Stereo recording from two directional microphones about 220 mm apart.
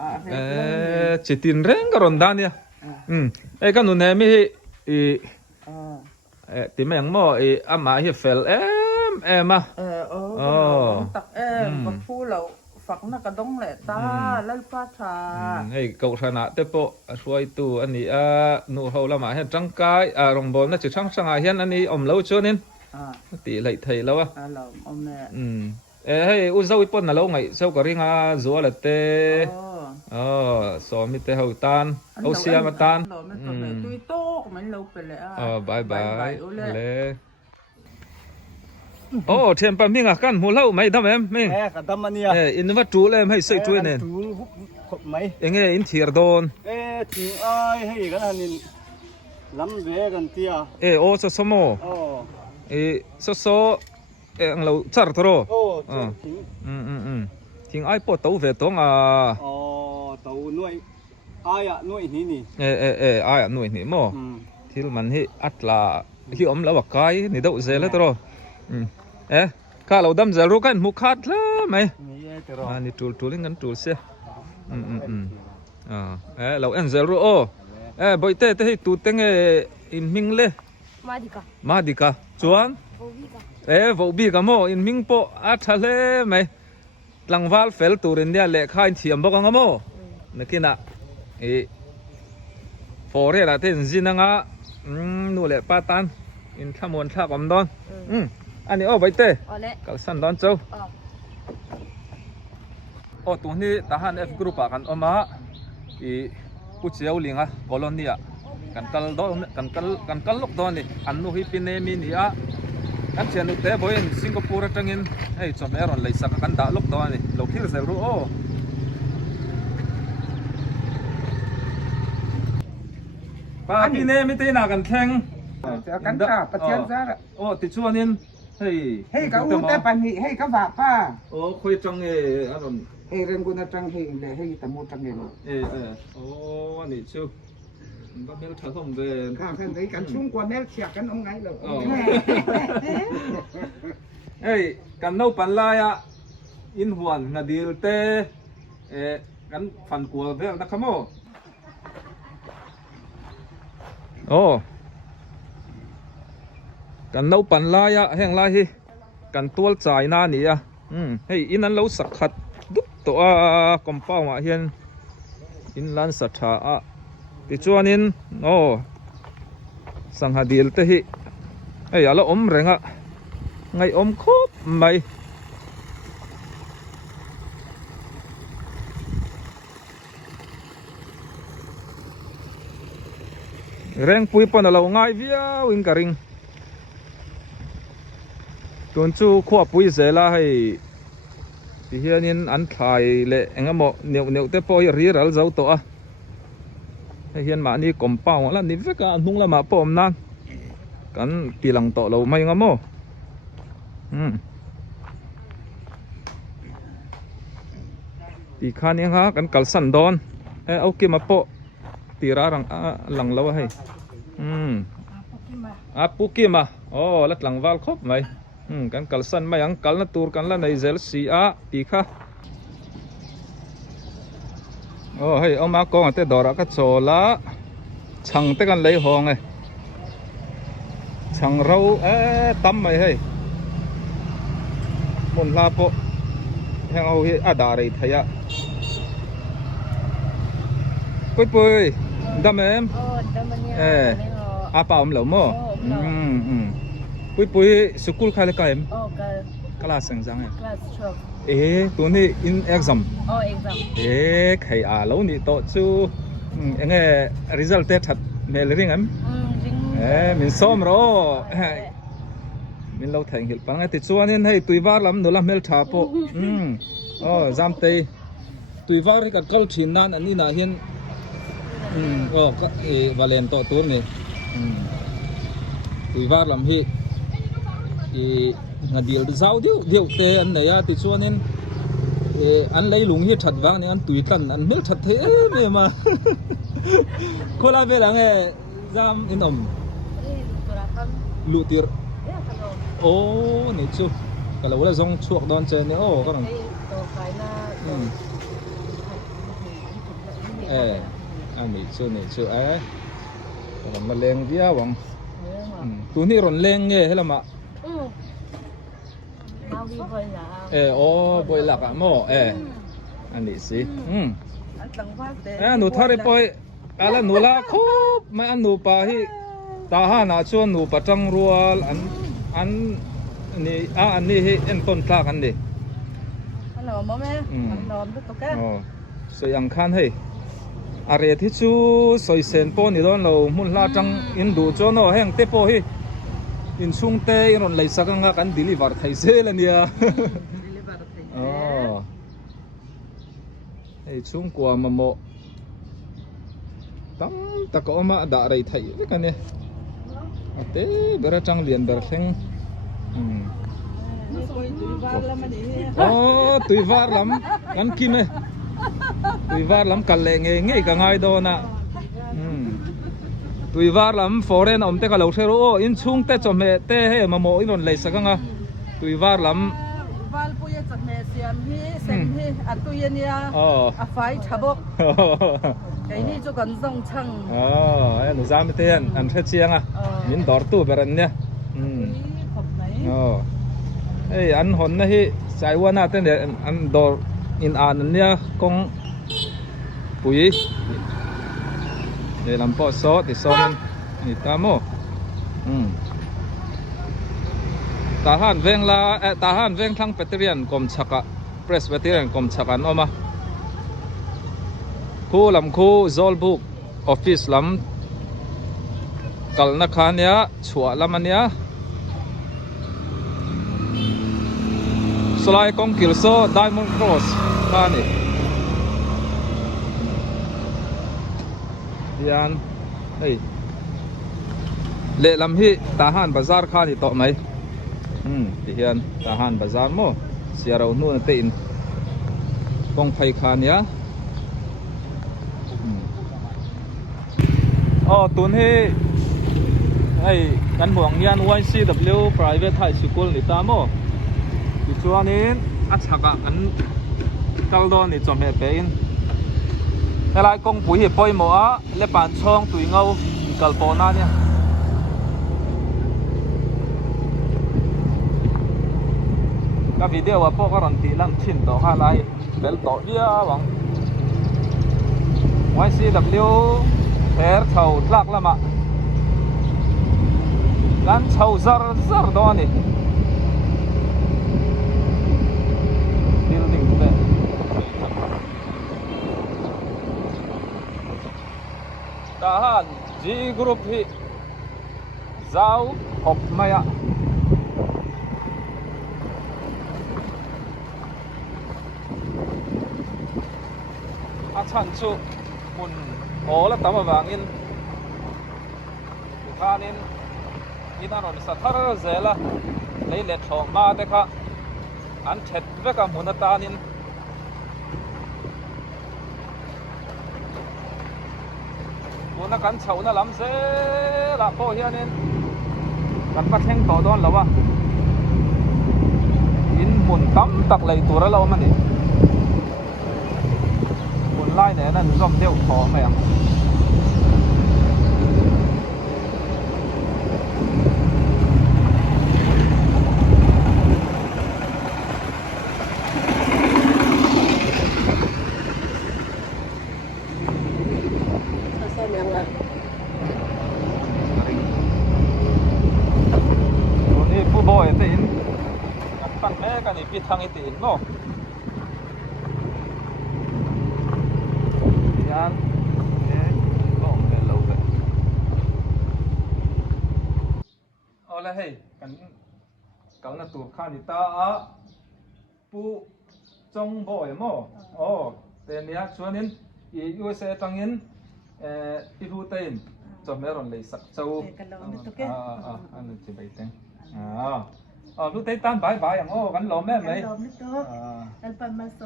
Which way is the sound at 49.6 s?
15° right (ahead or behind).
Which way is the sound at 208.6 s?
10° left (ahead or behind).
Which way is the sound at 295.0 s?
55° left (ahead or behind).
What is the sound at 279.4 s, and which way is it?
Speech, 25° left (ahead or behind).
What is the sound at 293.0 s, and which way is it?
Speech, 60° left (ahead or behind).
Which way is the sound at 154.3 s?
10° left (ahead or behind).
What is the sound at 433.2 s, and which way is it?
Speech, 15° left (ahead or behind).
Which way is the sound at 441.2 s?
35° right (ahead or behind).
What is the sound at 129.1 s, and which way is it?
A man's voice, 15° left (ahead or behind).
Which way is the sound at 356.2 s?
15° left (ahead or behind).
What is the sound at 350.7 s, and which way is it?
Speech, 20° left (ahead or behind).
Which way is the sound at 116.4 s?
5° left (ahead or behind).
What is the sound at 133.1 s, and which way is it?
Speech, 25° right (ahead or behind).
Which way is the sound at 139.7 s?
40° left (ahead or behind).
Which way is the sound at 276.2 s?
25° left (ahead or behind).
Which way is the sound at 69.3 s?
10° left (ahead or behind).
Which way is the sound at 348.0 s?
15° left (ahead or behind).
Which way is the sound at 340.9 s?
40° left (ahead or behind).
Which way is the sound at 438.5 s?
35° right (ahead or behind).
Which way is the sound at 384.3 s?
10° left (ahead or behind).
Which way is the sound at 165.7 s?
10° left (ahead or behind).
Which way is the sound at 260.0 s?
10° left (ahead or behind).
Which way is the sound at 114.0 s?
45° left (ahead or behind).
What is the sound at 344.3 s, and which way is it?
Speech, 50° left (ahead or behind).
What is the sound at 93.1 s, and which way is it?
Speech, 5° left (ahead or behind).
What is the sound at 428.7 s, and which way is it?
Speech, 10° left (ahead or behind).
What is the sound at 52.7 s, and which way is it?
Speech, 5° left (ahead or behind).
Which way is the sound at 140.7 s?
50° left (ahead or behind).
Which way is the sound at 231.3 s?
10° left (ahead or behind).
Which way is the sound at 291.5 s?
25° left (ahead or behind).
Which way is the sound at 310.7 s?
15° left (ahead or behind).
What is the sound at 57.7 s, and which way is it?
Speech, 10° left (ahead or behind).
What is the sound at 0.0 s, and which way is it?
Speech, 5° left (ahead or behind).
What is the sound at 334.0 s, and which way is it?
Speech, 50° left (ahead or behind).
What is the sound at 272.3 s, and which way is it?
Speech, 25° left (ahead or behind).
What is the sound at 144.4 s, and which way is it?
A man's voice, centre (ahead or behind).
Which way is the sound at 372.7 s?
Centre (ahead or behind).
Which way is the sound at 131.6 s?
35° right (ahead or behind).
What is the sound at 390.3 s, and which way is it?
Speech, 5° left (ahead or behind).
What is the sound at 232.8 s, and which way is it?
Speech, 10° left (ahead or behind).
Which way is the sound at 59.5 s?
30° right (ahead or behind).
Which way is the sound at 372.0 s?
10° left (ahead or behind).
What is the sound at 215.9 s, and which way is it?
Speech, 10° left (ahead or behind).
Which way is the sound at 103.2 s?
Centre (ahead or behind).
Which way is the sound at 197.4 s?
10° left (ahead or behind).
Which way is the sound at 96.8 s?
25° left (ahead or behind).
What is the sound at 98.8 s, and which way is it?
Speech, 10° right (ahead or behind).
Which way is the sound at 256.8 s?
10° left (ahead or behind).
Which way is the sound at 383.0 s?
40° left (ahead or behind).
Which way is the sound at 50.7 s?
10° left (ahead or behind).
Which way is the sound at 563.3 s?
Centre (ahead or behind).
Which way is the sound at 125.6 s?
15° left (ahead or behind).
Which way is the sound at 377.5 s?
45° left (ahead or behind).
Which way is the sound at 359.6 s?
15° left (ahead or behind).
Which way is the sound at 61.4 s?
30° right (ahead or behind).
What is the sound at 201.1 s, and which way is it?
Speech, 5° left (ahead or behind).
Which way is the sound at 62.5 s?
10° left (ahead or behind).